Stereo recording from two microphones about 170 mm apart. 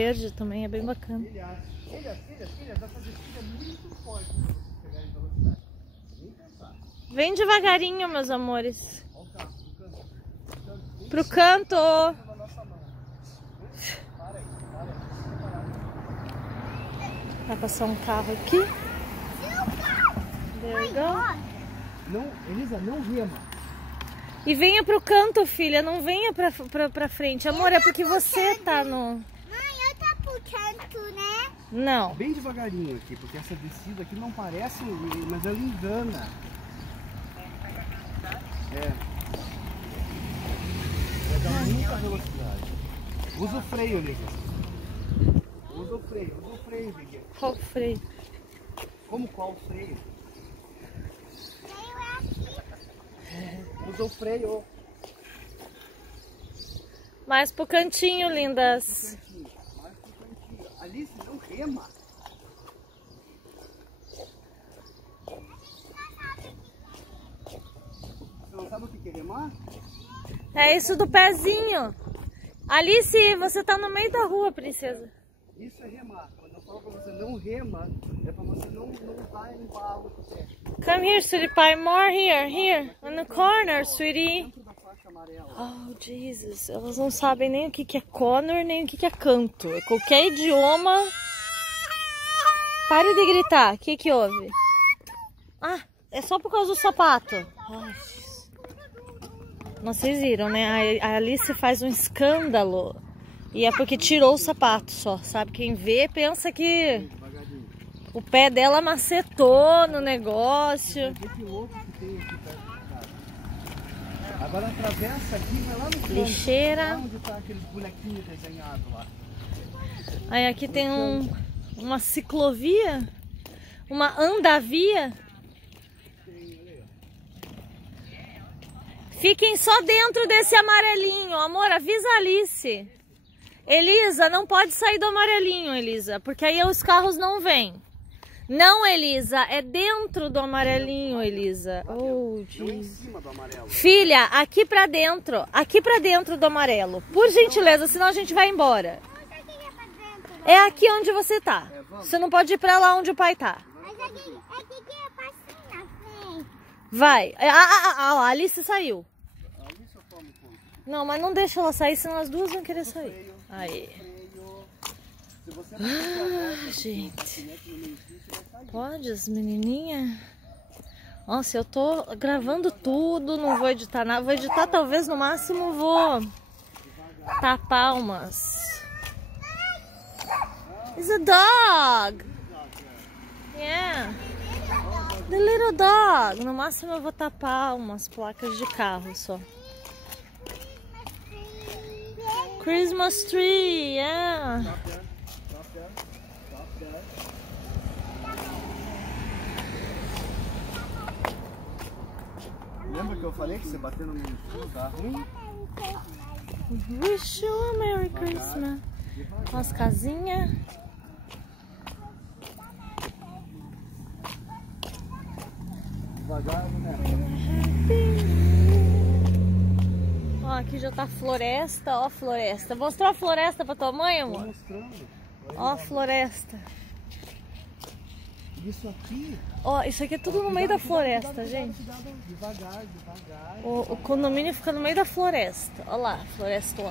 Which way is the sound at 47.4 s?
Centre (ahead or behind).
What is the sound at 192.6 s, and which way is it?
Speech, 10° right (ahead or behind).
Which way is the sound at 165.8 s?
5° right (ahead or behind).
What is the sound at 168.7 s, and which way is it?
Speech, centre (ahead or behind).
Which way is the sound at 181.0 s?
20° right (ahead or behind).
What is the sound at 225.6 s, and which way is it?
Speech, 15° right (ahead or behind).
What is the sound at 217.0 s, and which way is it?
Speech, 5° left (ahead or behind).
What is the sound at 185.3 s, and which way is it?
Speech, 20° right (ahead or behind).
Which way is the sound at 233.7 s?
15° right (ahead or behind).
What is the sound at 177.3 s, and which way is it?
Speech, 5° right (ahead or behind).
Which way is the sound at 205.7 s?
10° left (ahead or behind).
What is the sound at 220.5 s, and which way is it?
Speech, centre (ahead or behind).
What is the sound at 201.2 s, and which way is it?
Walk, centre (ahead or behind).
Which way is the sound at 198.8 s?
45° left (ahead or behind).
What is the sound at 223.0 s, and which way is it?
Speech, 10° right (ahead or behind).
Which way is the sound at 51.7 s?
5° right (ahead or behind).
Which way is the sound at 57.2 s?
5° right (ahead or behind).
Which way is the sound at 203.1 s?
30° left (ahead or behind).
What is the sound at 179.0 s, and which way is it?
Cat, 15° left (ahead or behind).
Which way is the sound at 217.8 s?
60° left (ahead or behind).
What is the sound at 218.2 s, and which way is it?
Vehicle, 75° left (ahead or behind).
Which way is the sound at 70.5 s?
10° right (ahead or behind).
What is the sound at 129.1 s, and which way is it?
A woman's voice, 10° right (ahead or behind).